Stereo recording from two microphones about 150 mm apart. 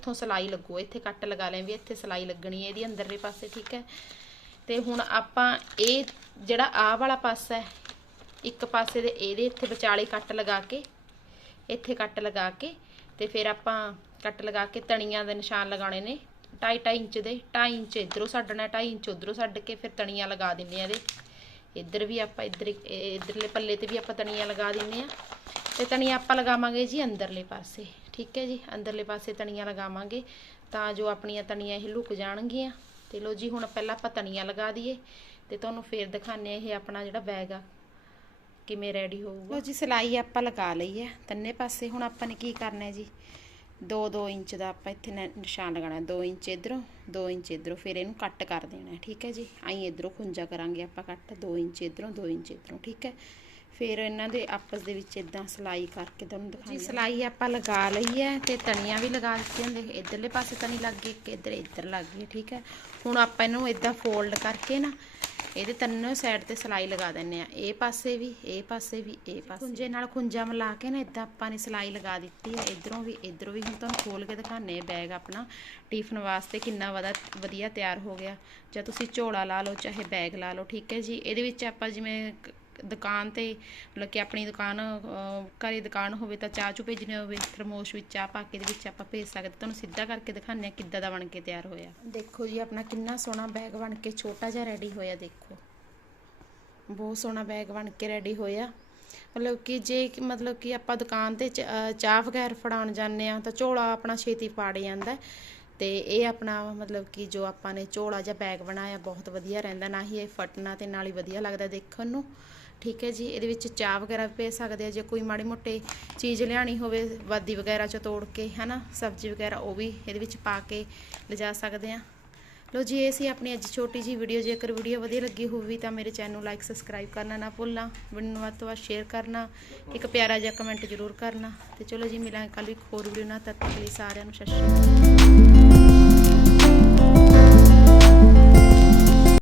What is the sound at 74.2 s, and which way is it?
A woman's voice, 5° right (ahead or behind).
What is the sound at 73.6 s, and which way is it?
Speech, 15° left (ahead or behind).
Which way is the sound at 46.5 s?
5° right (ahead or behind).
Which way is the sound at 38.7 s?
Centre (ahead or behind).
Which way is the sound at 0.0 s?
Centre (ahead or behind).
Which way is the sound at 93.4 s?
20° right (ahead or behind).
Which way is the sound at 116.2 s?
5° right (ahead or behind).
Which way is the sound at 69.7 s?
5° right (ahead or behind).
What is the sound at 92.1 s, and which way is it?
Speech, 20° right (ahead or behind).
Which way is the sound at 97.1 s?
10° right (ahead or behind).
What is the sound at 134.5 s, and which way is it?
Music, centre (ahead or behind).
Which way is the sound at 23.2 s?
Centre (ahead or behind).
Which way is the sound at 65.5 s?
5° right (ahead or behind).